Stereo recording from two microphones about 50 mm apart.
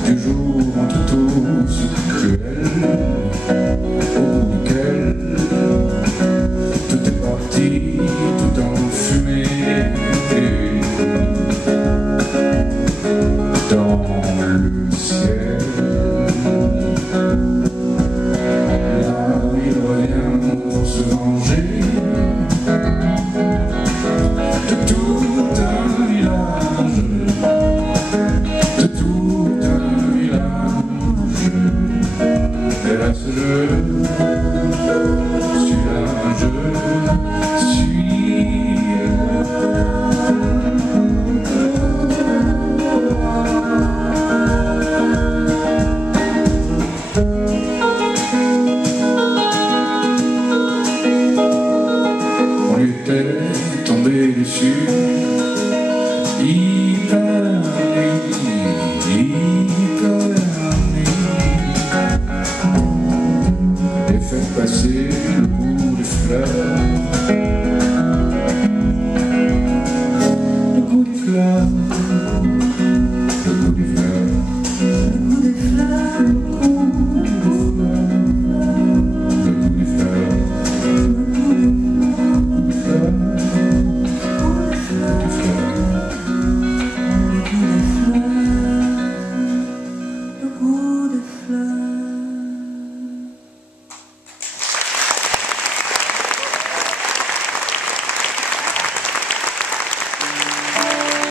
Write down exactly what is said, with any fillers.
du jour entre tous cruel, oh nickel, tout est parti, tout en fumée, dans le ciel. Là il revient pour se venger de tout un village, de tout un village. Et là ce jeu, celui-là je suis. On lui était tombé dessus, hyper nuit, hyper nuit, et fait passer le goût des fleurs, le goût des fleurs, le goût des fleurs, le goût des fleurs, le goût des fleurs,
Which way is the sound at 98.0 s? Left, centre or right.
Left.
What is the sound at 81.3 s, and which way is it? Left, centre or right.
Music, centre.